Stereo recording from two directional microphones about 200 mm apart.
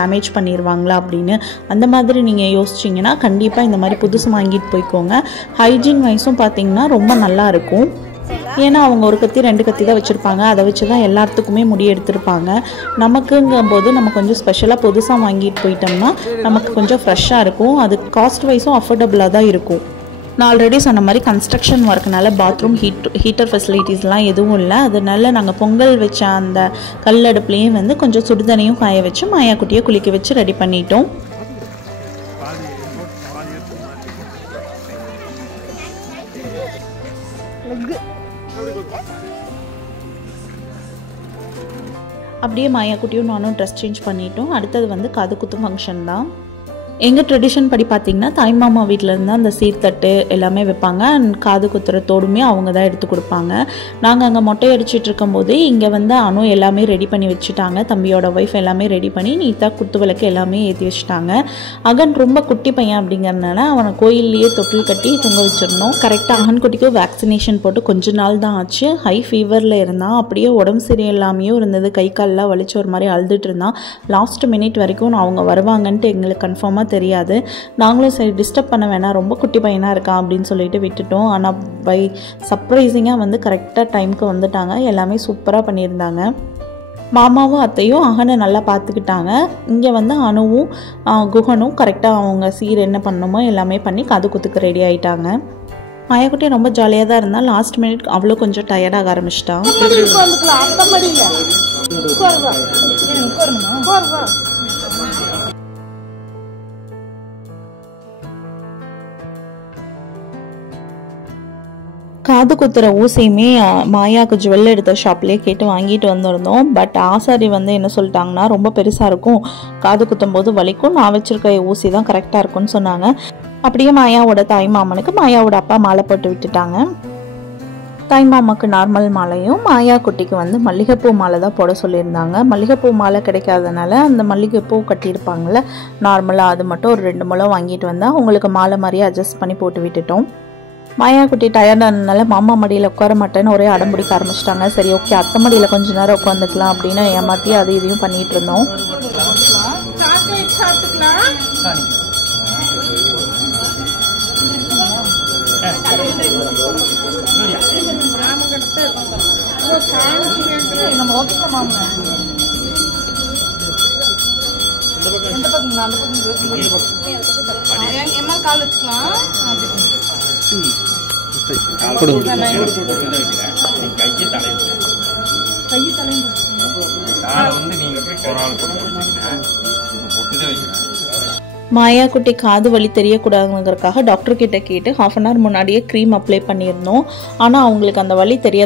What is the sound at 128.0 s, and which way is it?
Speech, 25° left (ahead or behind).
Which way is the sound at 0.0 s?
35° left (ahead or behind).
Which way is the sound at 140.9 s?
25° left (ahead or behind).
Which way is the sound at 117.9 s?
25° left (ahead or behind).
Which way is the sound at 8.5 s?
35° left (ahead or behind).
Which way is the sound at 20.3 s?
45° left (ahead or behind).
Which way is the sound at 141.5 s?
20° left (ahead or behind).